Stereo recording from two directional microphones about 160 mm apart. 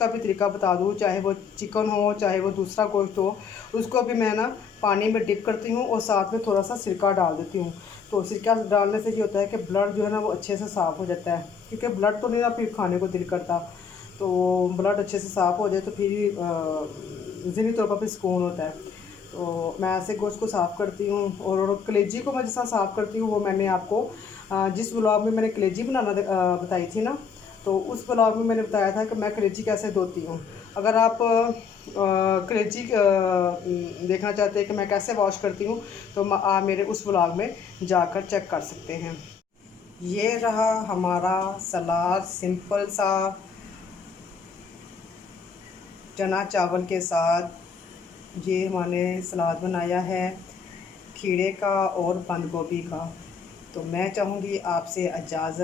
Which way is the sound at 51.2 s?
5° left (ahead or behind).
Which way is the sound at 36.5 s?
15° left (ahead or behind).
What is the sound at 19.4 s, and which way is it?
Speech, 20° left (ahead or behind).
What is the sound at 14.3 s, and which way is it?
Speech, 5° left (ahead or behind).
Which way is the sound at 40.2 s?
5° left (ahead or behind).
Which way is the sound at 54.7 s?
Centre (ahead or behind).